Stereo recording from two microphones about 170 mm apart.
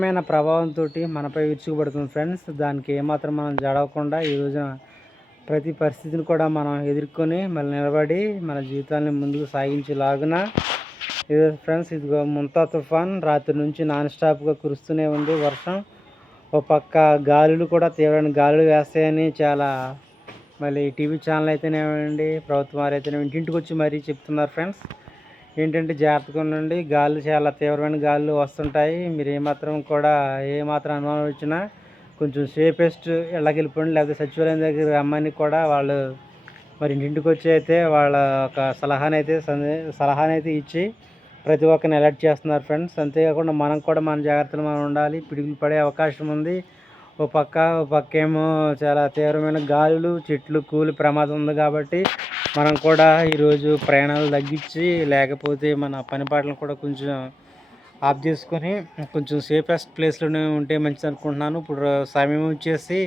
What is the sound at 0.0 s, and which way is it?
Speech, 5° left (ahead or behind).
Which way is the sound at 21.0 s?
5° left (ahead or behind).